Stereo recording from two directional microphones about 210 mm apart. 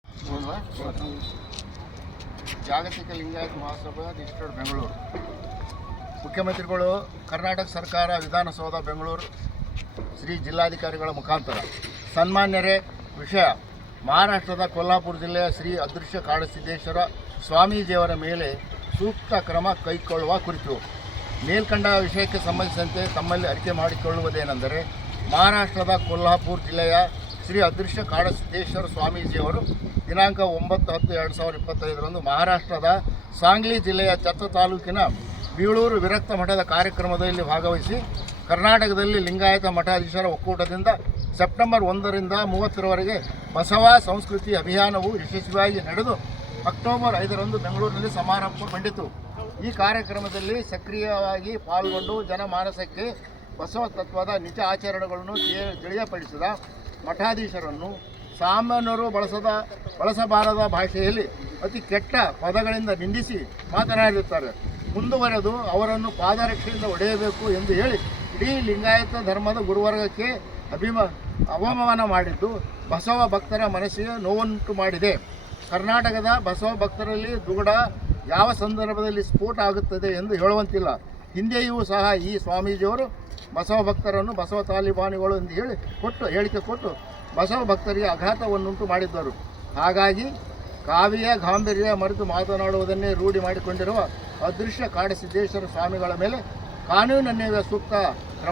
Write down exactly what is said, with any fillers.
ಜಾಗತಿಕ ಲಿಂಗಾಯತ ಮಹಾಸಭಾ ಡಿಸ್ಟ್ರಿಕ್ಟ್ ಬೆಂಗಳೂರು. ಮುಖ್ಯಮಂತ್ರಿಗಳು ಕರ್ನಾಟಕ ಸರ್ಕಾರ ವಿಧಾನಸೌಧ ಬೆಂಗಳೂರು ಶ್ರೀ ಜಿಲ್ಲಾಧಿಕಾರಿಗಳ ಮುಖಾಂತರ ಸನ್ಮಾನ್ಯರೇ, ವಿಷಯ ಮಹಾರಾಷ್ಟ್ರದ ಕೊಲ್ಹಾಪುರ ಜಿಲ್ಲೆಯ ಶ್ರೀ ಅದೃಶ್ಯ ಕಾಡಸಿದ್ದೇಶ್ವರ ಸ್ವಾಮೀಜಿಯವರ ಮೇಲೆ ಸೂಕ್ತ ಕ್ರಮ ಕೈಗೊಳ್ಳುವ ಕುರಿತು ಮೇಲ್ಕಂಡ ವಿಷಯಕ್ಕೆ ಸಂಬಂಧಿಸಿದಂತೆ ತಮ್ಮಲ್ಲಿ ಅರಿಕೆ ಮಾಡಿಕೊಳ್ಳುವುದೇನೆಂದರೆ, ಮಹಾರಾಷ್ಟ್ರದ ಕೊಲ್ಹಾಪುರ ಜಿಲ್ಲೆಯ ಶ್ರೀ ಅದೃಶ್ಯ ಕಾಡಸಿದ್ದೇಶ್ವರ ಸ್ವಾಮೀಜಿಯವರು ದಿನಾಂಕ ಒಂಬತ್ತು ಹತ್ತು ಎರಡು ಸಾವಿರದ ಇಪ್ಪತ್ತೈದರಂದು ಮಹಾರಾಷ್ಟ್ರದ ಸಾಂಗ್ಲಿ ಜಿಲ್ಲೆಯ ಚತ್ತ ತಾಲೂಕಿನ ಬೀಳೂರು ವಿರಕ್ತ ಮಠದ ಕಾರ್ಯಕ್ರಮದಲ್ಲಿ ಭಾಗವಹಿಸಿ ಕರ್ನಾಟಕದಲ್ಲಿ ಲಿಂಗಾಯತ ಮಠಾಧೀಶರ ಒಕ್ಕೂಟದಿಂದ ಸೆಪ್ಟೆಂಬರ್ ಒಂದರಿಂದ ಮೂವತ್ತರವರೆಗೆ ಬಸವ ಸಂಸ್ಕೃತಿ ಅಭಿಯಾನವು ಯಶಸ್ವಿಯಾಗಿ ನಡೆದು ಅಕ್ಟೋಬರ್ ಐದರಂದು ಬೆಂಗಳೂರಿನಲ್ಲಿ ಸಮಾರಂಭಗೊಂಡಿತು. ಈ ಕಾರ್ಯಕ್ರಮದಲ್ಲಿ ಸಕ್ರಿಯವಾಗಿ ಪಾಲ್ಗೊಂಡು ಜನಮಾನಸಕ್ಕೆ ಬಸವ ತತ್ವದ ನಿಜ ಆಚರಣೆಗಳನ್ನು ತಿಳಿಯಪಡಿಸಿದ ಮಠಾಧೀಶರನ್ನು ಸಾಮಾನ್ಯರು ಬಳಸದ ಬಳಸಬಾರದ ಭಾಷೆಯಲ್ಲಿ ಅತಿ ಕೆಟ್ಟ ಪದಗಳಿಂದ ನಿಂದಿಸಿ ಮಾತನಾಡಿರುತ್ತಾರೆ. ಮುಂದುವರೆದು ಅವರನ್ನು ಪಾದರಕ್ಷೆಯಿಂದ ಹೊಡೆಯಬೇಕು ಎಂದು ಹೇಳಿ ಇಡೀ ಲಿಂಗಾಯತ ಧರ್ಮದ ಗುರುವರ್ಗಕ್ಕೆ ಅಭಿಮ ಅವಮಾನ ಮಾಡಿದ್ದು ಬಸವ ಭಕ್ತರ ಮನಸ್ಸಿಗೆ ನೋವುಂಟು ಮಾಡಿದೆ. ಕರ್ನಾಟಕದ ಬಸವ ಭಕ್ತರಲ್ಲಿ ದುಗುಡ ಯಾವ ಸಂದರ್ಭದಲ್ಲಿ ಸ್ಫೋಟ ಆಗುತ್ತದೆ ಎಂದು ಹೇಳುವಂತಿಲ್ಲ. ಹಿಂದೆಯೂ ಸಹ ಈ ಸ್ವಾಮೀಜಿಯವರು ಬಸವ ಭಕ್ತರನ್ನು ಬಸವ ತಾಲಿಬಾನಿಗಳು ಎಂದು ಹೇಳಿ ಕೊಟ್ಟು ಹೇಳಿಕೆ ಕೊಟ್ಟು ಬಸವ ಭಕ್ತರಿಗೆ ಆಘಾತವನ್ನುಂಟು ಮಾಡಿದ್ದರು. ಹಾಗಾಗಿ ಕಾವ್ಯ ಗಾಂಭೀರ್ಯ ಮರೆತು ಮಾತನಾಡುವುದನ್ನೇ ರೂಢಿ ಮಾಡಿಕೊಂಡಿರುವ ಅದೃಶ್ಯ ಕಾಡಸಿದ್ದೇಶ್ವರ ಸ್ವಾಮಿಗಳ ಮೇಲೆ ಕಾನೂನನ್ವಯ ಸೂಕ್ತ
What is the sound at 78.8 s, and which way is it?
Speech, 5° right (ahead or behind).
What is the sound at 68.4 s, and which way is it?
A man's voice, 5° right (ahead or behind).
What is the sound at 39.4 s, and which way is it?
A man's voice, 5° right (ahead or behind).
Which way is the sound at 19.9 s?
5° right (ahead or behind).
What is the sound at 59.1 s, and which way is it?
A man's voice, 5° right (ahead or behind).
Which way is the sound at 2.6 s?
5° right (ahead or behind).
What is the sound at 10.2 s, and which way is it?
A man's voice, 5° right (ahead or behind).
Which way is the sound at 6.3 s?
5° right (ahead or behind).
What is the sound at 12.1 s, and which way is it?
A man's voice, 10° right (ahead or behind).